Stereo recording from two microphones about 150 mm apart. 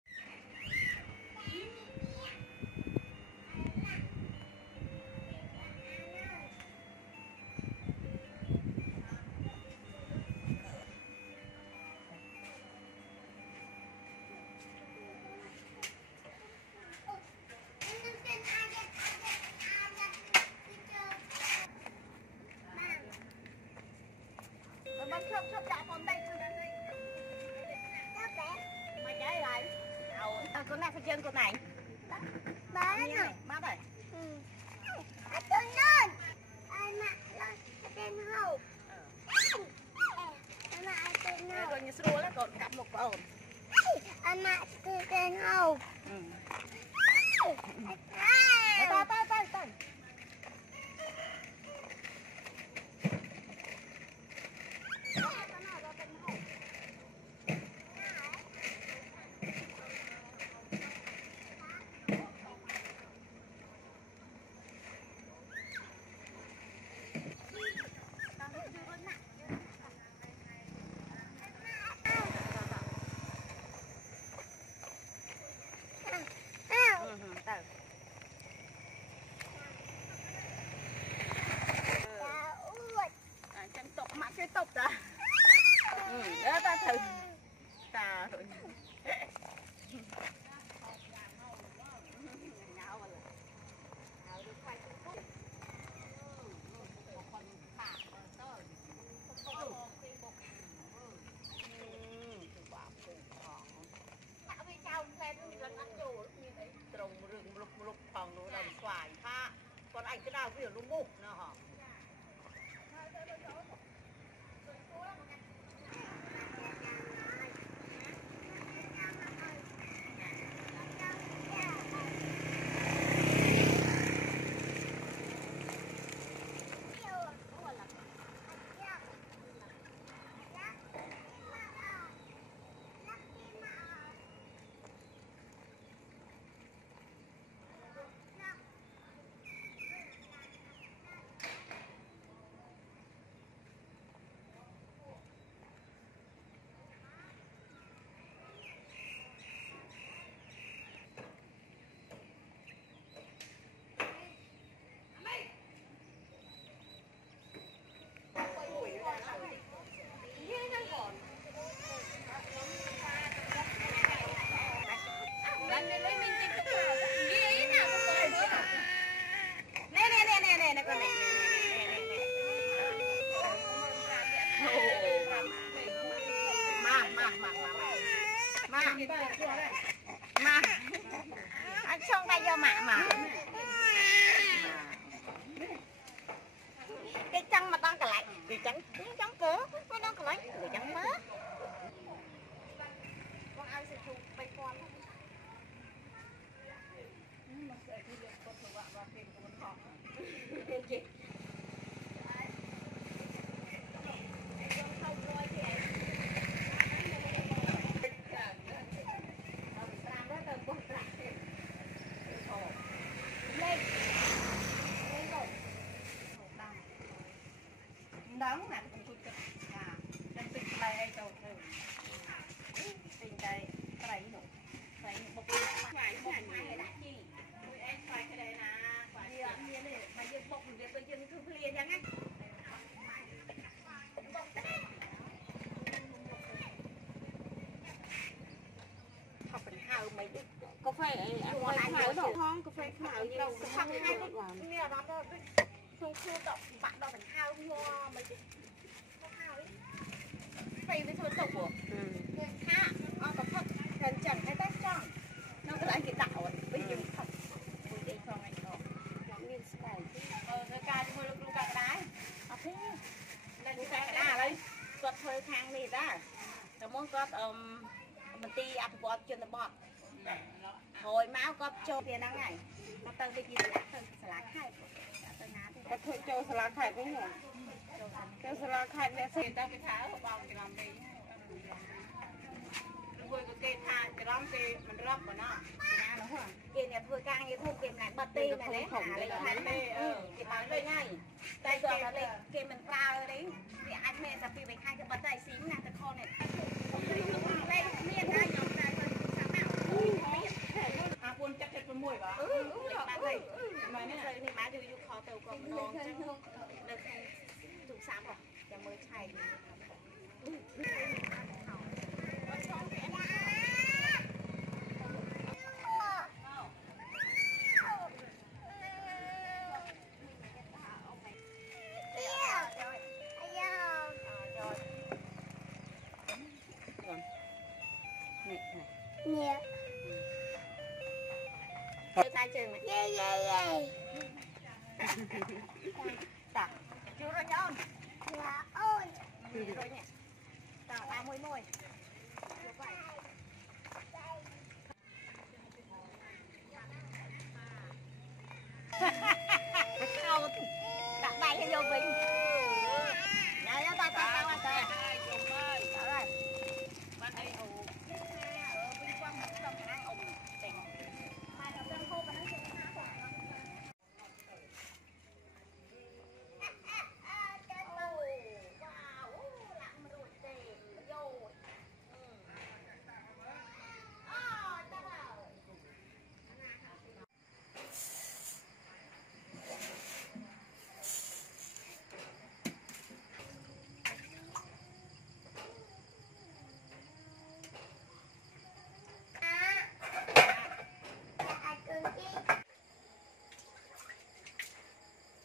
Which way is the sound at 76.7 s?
Centre (ahead or behind).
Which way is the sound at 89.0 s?
5° left (ahead or behind).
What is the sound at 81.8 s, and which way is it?
Vehicle, 75° left (ahead or behind).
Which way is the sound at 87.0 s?
45° left (ahead or behind).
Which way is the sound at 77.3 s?
10° left (ahead or behind).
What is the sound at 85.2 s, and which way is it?
Wild animals, 15° left (ahead or behind).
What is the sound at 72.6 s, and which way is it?
Vehicle, 5° left (ahead or behind).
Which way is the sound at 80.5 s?
70° left (ahead or behind).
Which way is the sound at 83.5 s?
Centre (ahead or behind).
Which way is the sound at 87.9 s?
15° left (ahead or behind).